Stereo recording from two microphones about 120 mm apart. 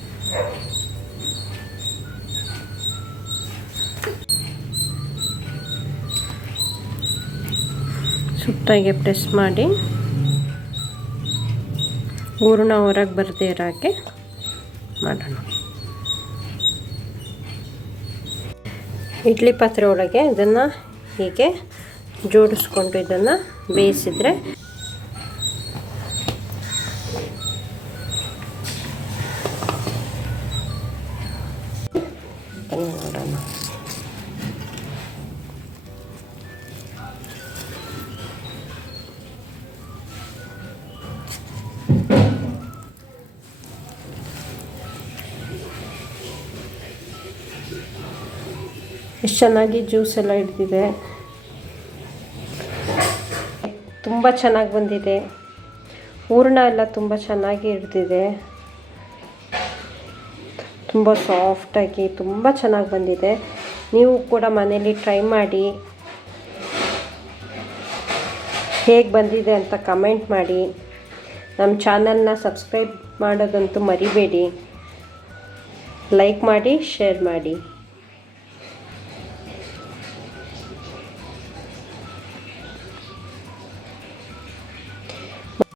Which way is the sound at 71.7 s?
10° right (ahead or behind).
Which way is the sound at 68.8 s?
15° right (ahead or behind).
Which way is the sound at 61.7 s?
15° right (ahead or behind).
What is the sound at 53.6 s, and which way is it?
Music, centre (ahead or behind).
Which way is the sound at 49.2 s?
10° right (ahead or behind).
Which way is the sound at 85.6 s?
Centre (ahead or behind).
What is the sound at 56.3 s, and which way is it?
A woman's voice, 5° right (ahead or behind).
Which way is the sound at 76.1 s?
10° right (ahead or behind).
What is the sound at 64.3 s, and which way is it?
Speech, 15° right (ahead or behind).